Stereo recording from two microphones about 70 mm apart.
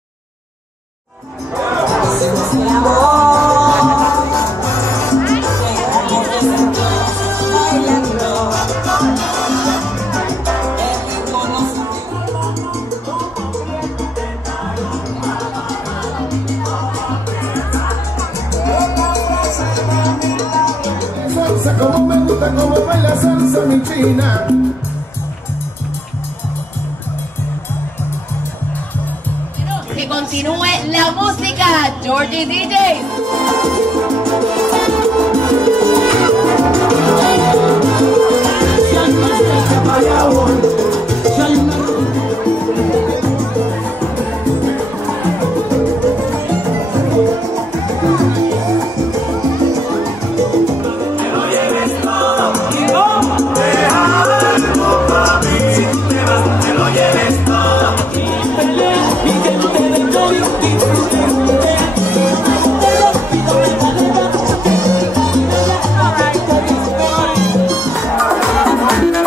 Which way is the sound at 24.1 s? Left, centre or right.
Centre.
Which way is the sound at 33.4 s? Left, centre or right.
Centre.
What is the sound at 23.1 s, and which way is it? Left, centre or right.
Music, right.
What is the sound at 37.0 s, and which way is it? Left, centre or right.
Music, centre.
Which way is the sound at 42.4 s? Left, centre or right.
Centre.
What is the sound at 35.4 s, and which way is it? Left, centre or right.
Music, centre.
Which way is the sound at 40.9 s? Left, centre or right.
Centre.